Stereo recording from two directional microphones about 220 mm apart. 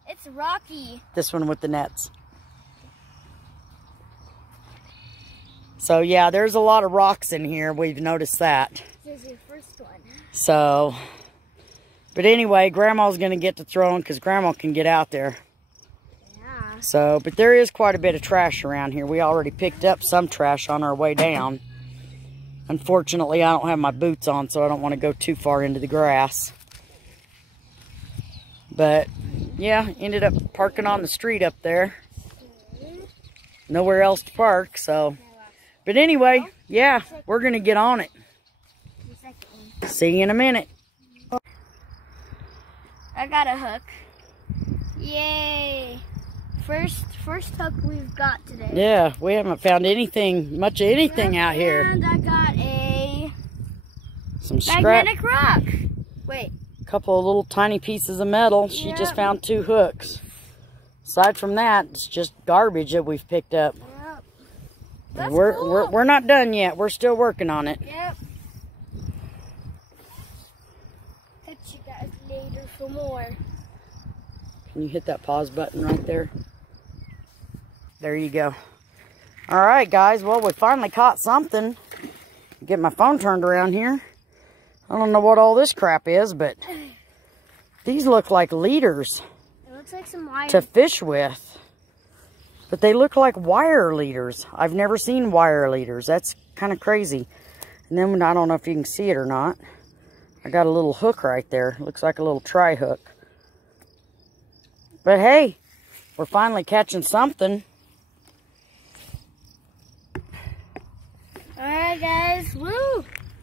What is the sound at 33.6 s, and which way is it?
Speech, 5° right (ahead or behind).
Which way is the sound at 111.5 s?
45° right (ahead or behind).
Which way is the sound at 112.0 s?
25° right (ahead or behind).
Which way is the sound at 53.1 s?
25° left (ahead or behind).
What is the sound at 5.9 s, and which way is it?
Speech, 5° right (ahead or behind).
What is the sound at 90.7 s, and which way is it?
Speech, 10° right (ahead or behind).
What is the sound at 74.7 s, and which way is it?
Speech, 10° right (ahead or behind).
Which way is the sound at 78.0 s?
10° right (ahead or behind).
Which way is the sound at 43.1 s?
5° right (ahead or behind).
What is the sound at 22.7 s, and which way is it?
Speech, centre (ahead or behind).